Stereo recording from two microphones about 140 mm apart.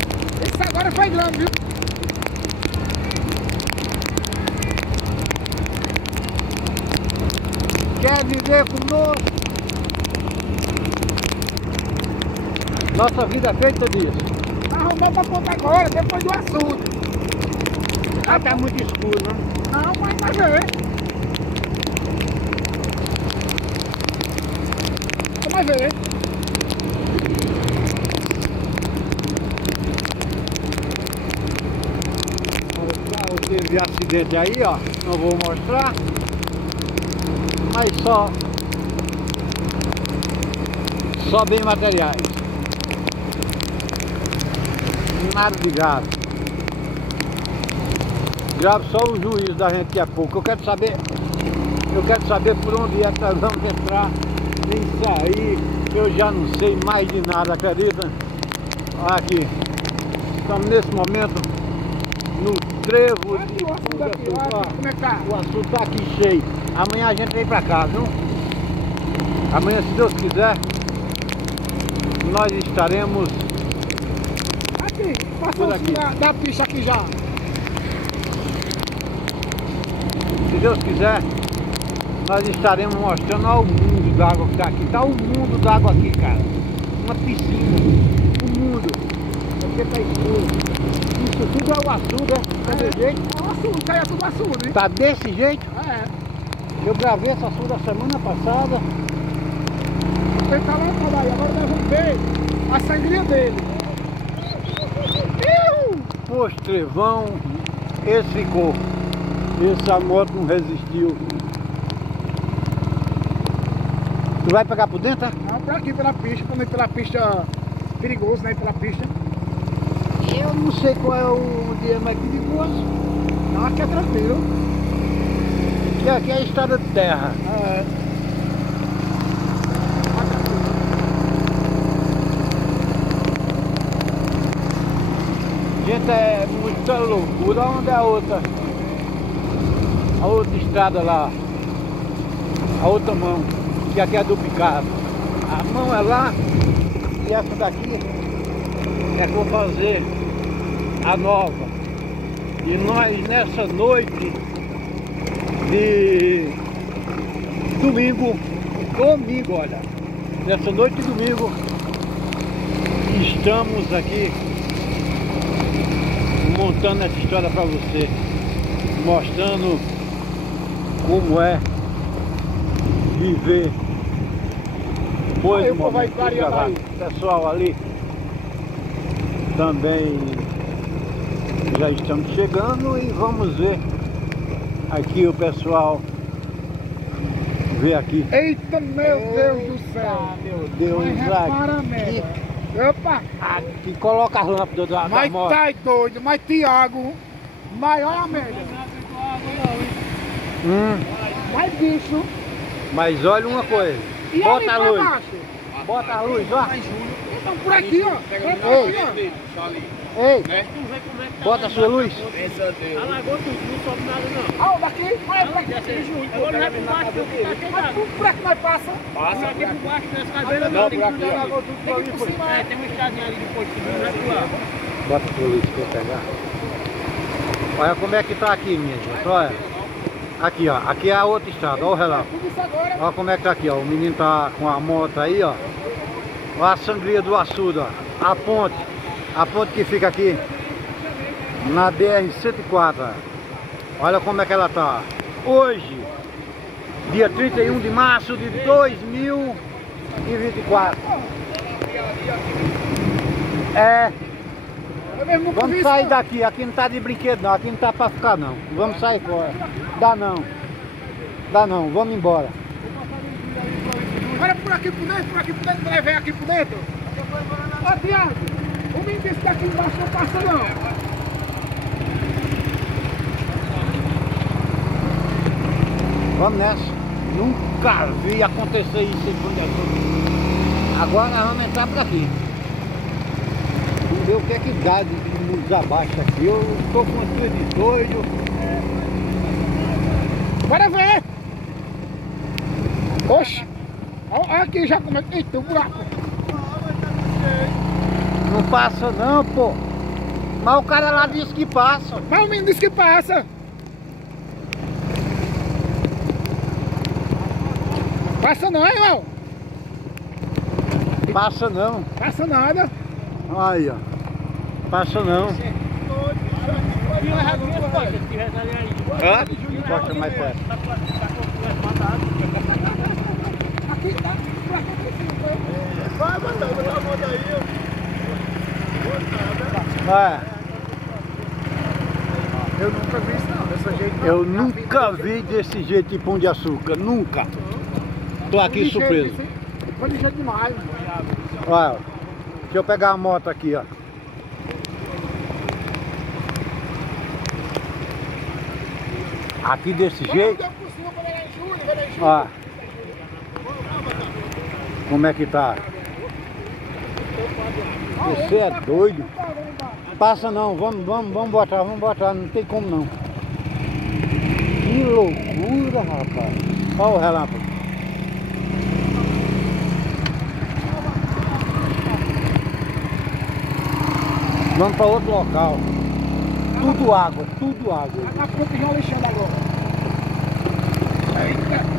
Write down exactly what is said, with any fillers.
Esse agora foi grande, viu? Quer viver conosco? Nossa vida é feita disso. Arrumou pra ponta agora, depois do açude. Ah, tá muito escuro, né? Não, mas vai ver. Vai ver. O carro teve acidente aí, ó. Não vou mostrar. Mas só... Só bem materiais. Nada de grave. Grave só o juízo da gente que é pouco. Eu quero saber, eu quero saber por onde é que nós vamos entrar. Isso aí, eu já não sei mais de nada, acredita? Aqui, estamos nesse momento no trevo de o açude está aqui cheio. Amanhã a gente vem pra cá, viu? Amanhã, se Deus quiser, nós estaremos por aqui. Da, da pista aqui já. Se Deus quiser, nós estaremos mostrando ao mundo d'água que está aqui. Está o mundo d'água aqui, cara. Uma piscina. O mundo. Porque está escuro. Isso tudo é o açude, é? Tá desse jeito? É o açude, caiu tudo açude, hein? Tá desse jeito? É. Eu gravei essa açude a semana passada. Você tá lá trabalhando, agora nós vamos ver a sangria dele. Postrevão, esse ficou. Essa moto não resistiu. Tu vai pegar por dentro, tá? Não, por aqui pela pista, quando ir pela pista perigoso, né? Pela pista. Eu não sei qual é o dia mais perigoso. Não, aqui é tranquilo. Aqui, aqui é a estrada de terra. É. Gente, é muita loucura. Onde é a outra? A outra estrada lá. A outra mão. Que aqui é duplicada. A mão é lá. E essa daqui é que eu vou fazer a nova. E nós nessa noite de domingo. Domingo, olha. Nessa noite de domingo estamos aqui montando essa história para você, mostrando como é viver. Pois aí, vai clarear aí. Pessoal ali também já estamos chegando e vamos ver aqui o pessoal ver aqui. Eita, meu Eita, Deus do céu! Meu Deus, aqui, Opa! Aqui coloca as lâmpadas da, da moto. Mas tá doido, mas Tiago Mas olha a merda. Hum. Mais bicho. Mas olha uma coisa. E bota a luz. Baixo? Bota a luz, ó. Então por aqui, ó. Ei. Ei. Né? Bota a sua luz. Alagou tudo, não sobe nada não. Ah, daqui? Olha pra aqui. Agora não é por baixo, mas por aqui nós passa. Passa aqui por baixo, nós cabelo não. Tem que alagou tudo ali por cima. É, tem uma estradinha ali depois, não é por lá. Bota a sua luz pra pegar. Olha como é que tá aqui, minha gente, olha. Aqui, ó, aqui é a outra estrada, olha o relógio. Olha como é que tá aqui, ó. O menino tá com a moto aí, ó. Olha a sangria do açude, ó. A ponte, a ponte que fica aqui na B R cento e quatro, ó. Olha como é que ela tá. Hoje, dia trinta e um de março de dois mil e vinte e quatro. É. Vamos sair daqui, aqui não tá de brinquedo não, aqui não tá pra ficar não. Vamos sair fora. Dá não. Dá não, vamos embora. Olha por aqui por dentro, por aqui por dentro, vai ver aqui por dentro. Ó Tiago, o menino disse que aqui embaixo não passa não. Vamos nessa. Nunca vi acontecer isso aí. Agora nós vamos entrar por aqui. Vamos ver o que é que dá de nos abaixo aqui. Eu estou com uma coisa de doido. Bora ver! Oxe! Olha aqui já como é que tem o buraco. Não passa não, pô. Mas o cara lá disse que passa. Mas o menino disse que passa. Passa não, irmão? Passa não. Passa nada. Aí, ó. Passa não. Hã? Encosta mais perto. Aqui tá. Vai, botar a moto aí. Vai. Eu nunca vi isso não, desse jeito não. Eu nunca vi desse jeito de Pão de Açúcar. Nunca. Tô aqui surpreso. Foi ligeiro demais. Olha, deixa eu pegar a moto aqui, ó. Aqui desse jeito. Ó. Como é que tá? Você é doido? Passa não, vamos, vamos, vamos botar, vamos botar, não tem como não. Que loucura, rapaz. Olha o relâmpago. Vamos para outro local. Tudo água, tudo água. Tá pronto já lixando agora. Eita.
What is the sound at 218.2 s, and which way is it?
Speech, 55° left (ahead or behind).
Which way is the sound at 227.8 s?
5° right (ahead or behind).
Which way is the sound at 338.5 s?
40° left (ahead or behind).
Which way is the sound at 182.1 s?
20° right (ahead or behind).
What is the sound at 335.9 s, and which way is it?
Speech, 25° left (ahead or behind).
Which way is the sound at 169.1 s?
65° right (ahead or behind).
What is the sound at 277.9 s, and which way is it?
Speech, 50° left (ahead or behind).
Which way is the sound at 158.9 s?
55° right (ahead or behind).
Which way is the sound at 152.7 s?
50° right (ahead or behind).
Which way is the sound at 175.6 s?
70° right (ahead or behind).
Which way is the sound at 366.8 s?
35° left (ahead or behind).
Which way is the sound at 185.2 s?
15° right (ahead or behind).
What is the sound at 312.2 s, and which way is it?
Speech, 90° left.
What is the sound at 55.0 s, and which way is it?
Speech, 50° left (ahead or behind).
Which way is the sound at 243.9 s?
Centre (ahead or behind).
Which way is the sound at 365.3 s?
90° left.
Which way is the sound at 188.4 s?
90° right.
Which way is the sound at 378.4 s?
55° left (ahead or behind).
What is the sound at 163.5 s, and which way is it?
Speech, 55° right (ahead or behind).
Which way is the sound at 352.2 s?
15° left (ahead or behind).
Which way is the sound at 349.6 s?
25° left (ahead or behind).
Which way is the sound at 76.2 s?
60° left (ahead or behind).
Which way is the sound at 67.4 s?
15° left (ahead or behind).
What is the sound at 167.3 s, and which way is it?
Speech, 65° right (ahead or behind).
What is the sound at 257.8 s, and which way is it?
Speech, 45° left (ahead or behind).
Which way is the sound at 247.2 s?
10° right (ahead or behind).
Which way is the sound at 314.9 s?
10° right (ahead or behind).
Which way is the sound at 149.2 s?
45° right (ahead or behind).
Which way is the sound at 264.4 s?
90° right.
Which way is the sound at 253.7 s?
20° left (ahead or behind).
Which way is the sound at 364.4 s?
90° left.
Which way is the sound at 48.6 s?
30° left (ahead or behind).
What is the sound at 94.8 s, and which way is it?
Speech, 25° left (ahead or behind).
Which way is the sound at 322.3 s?
45° left (ahead or behind).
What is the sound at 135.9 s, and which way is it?
Speech, 10° left (ahead or behind).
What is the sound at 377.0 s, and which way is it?
Speech, 20° left (ahead or behind).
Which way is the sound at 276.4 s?
75° left (ahead or behind).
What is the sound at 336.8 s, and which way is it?
Speech, 55° left (ahead or behind).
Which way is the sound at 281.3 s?
50° left (ahead or behind).